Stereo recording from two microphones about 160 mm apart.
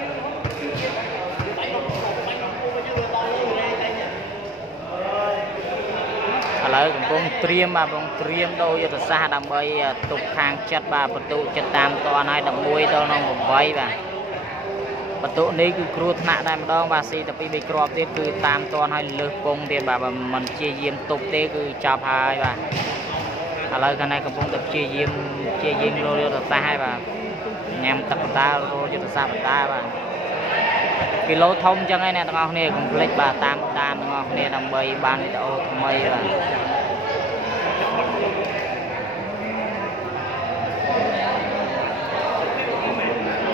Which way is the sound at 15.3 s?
15° right (ahead or behind).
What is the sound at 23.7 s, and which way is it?
A man's voice, 10° right (ahead or behind).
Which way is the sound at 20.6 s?
5° right (ahead or behind).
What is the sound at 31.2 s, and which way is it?
A man's voice, 10° right (ahead or behind).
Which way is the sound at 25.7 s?
5° left (ahead or behind).